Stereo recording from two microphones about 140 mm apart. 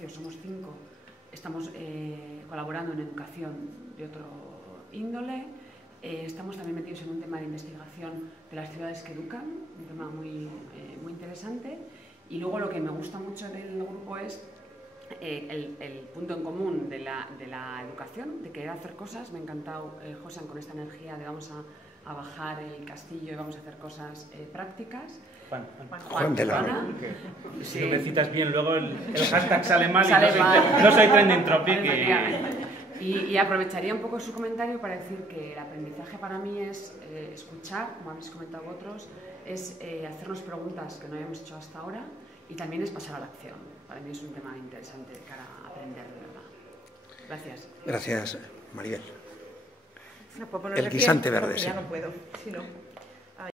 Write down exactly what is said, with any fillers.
Somos cinco, estamos eh, colaborando en educación de otro índole, eh, estamos también metidos en un tema de investigación de las ciudades que educan, un tema muy, eh, muy interesante, y luego lo que me gusta mucho del grupo es eh, el, el punto en común de la, de la educación, de querer hacer cosas. Me ha encantado, eh, Josan, con esta energía de vamos a, a bajar el castillo y vamos a hacer cosas eh, prácticas. Juan, Juan, Juan, Juan de la Si sí. no me citas bien, luego el, el hashtag sale mal sale y no, mal. Soy, no soy trending topic. Y... Y, y aprovecharía un poco su comentario para decir que el aprendizaje para mí es eh, escuchar, como habéis comentado vosotros, es eh, hacernos preguntas que no habíamos hecho hasta ahora y también es pasar a la acción. Para mí es un tema interesante de cara a aprender de verdad. Gracias. Gracias, Maribel. No, pues el guisante verde. Sí. Ya no puedo, si no.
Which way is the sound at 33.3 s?
Centre (ahead or behind).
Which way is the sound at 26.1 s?
10° left (ahead or behind).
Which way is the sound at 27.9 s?
35° right (ahead or behind).